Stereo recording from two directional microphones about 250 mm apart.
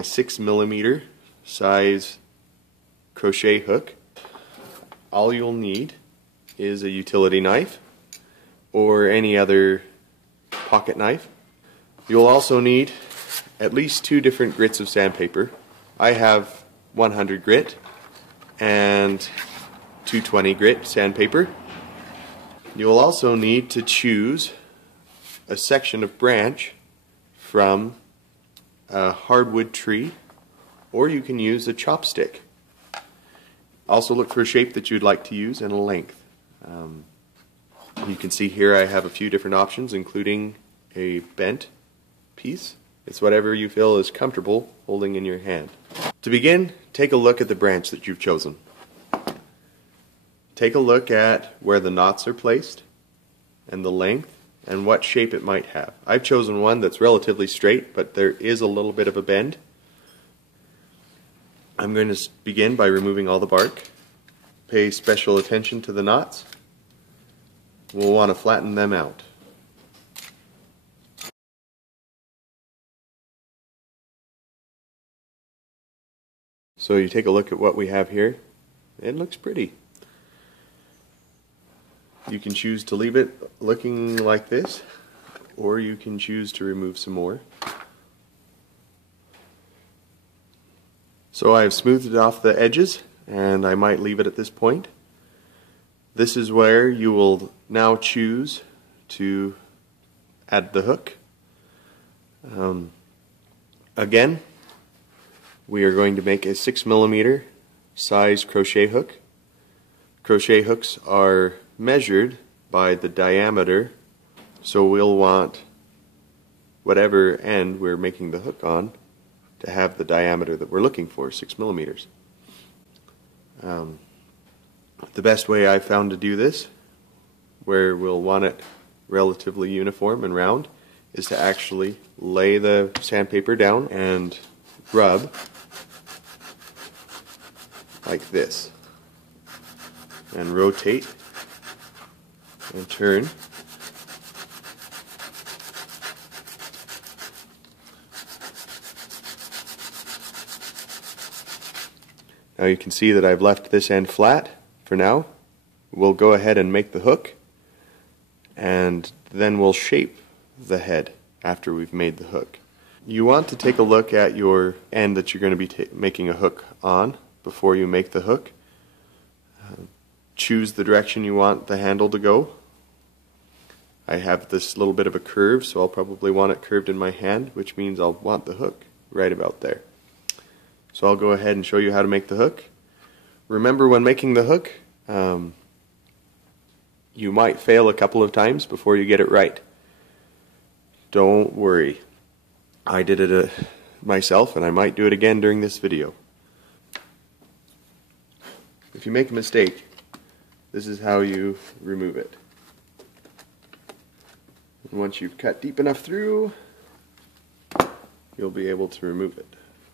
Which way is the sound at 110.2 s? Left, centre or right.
Right.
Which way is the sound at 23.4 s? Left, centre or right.
Right.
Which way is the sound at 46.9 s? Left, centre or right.
Right.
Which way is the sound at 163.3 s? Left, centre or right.
Right.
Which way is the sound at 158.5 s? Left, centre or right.
Right.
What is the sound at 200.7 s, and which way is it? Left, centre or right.
Speech, right.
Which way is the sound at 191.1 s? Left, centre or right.
Right.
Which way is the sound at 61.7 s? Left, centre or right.
Right.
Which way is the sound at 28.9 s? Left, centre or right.
Right.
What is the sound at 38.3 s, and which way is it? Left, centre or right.
Speech, right.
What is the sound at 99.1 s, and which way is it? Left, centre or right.
Speech, right.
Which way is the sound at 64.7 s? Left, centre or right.
Right.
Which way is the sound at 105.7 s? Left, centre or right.
Right.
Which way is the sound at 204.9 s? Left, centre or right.
Right.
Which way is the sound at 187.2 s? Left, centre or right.
Right.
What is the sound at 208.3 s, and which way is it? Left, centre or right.
Speech, right.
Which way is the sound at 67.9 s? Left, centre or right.
Right.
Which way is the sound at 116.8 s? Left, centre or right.
Right.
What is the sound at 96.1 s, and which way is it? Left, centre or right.
Speech, right.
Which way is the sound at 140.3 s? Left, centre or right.
Right.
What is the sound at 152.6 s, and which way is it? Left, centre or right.
Speech, right.